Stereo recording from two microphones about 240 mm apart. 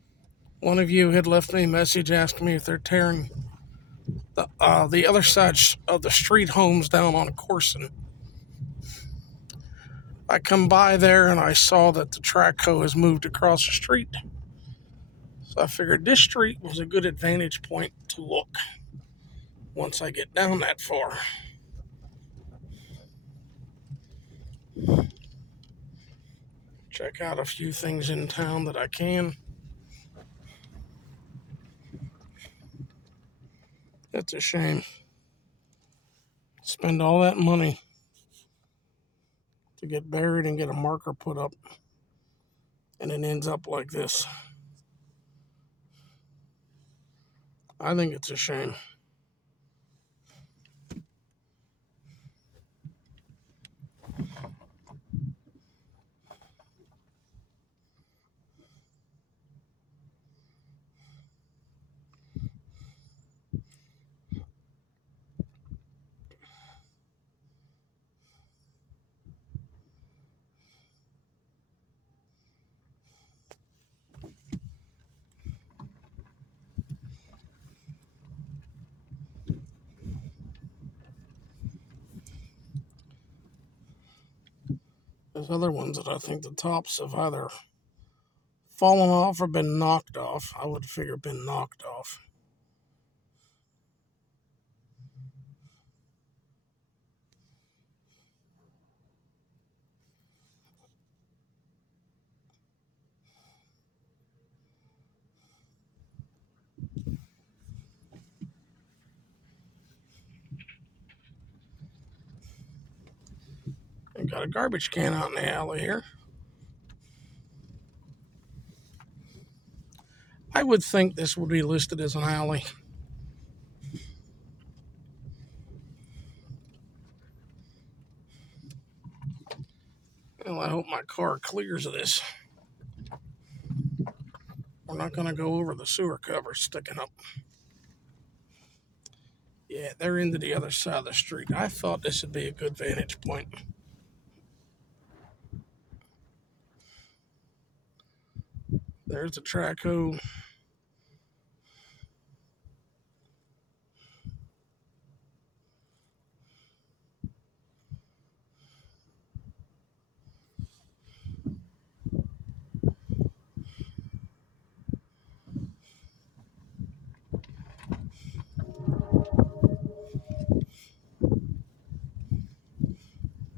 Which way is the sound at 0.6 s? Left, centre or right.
Left.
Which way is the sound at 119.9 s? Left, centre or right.
Centre.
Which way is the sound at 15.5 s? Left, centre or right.
Left.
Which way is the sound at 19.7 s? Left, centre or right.
Left.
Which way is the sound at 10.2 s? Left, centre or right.
Left.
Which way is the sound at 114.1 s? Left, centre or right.
Centre.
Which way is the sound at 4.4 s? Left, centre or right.
Left.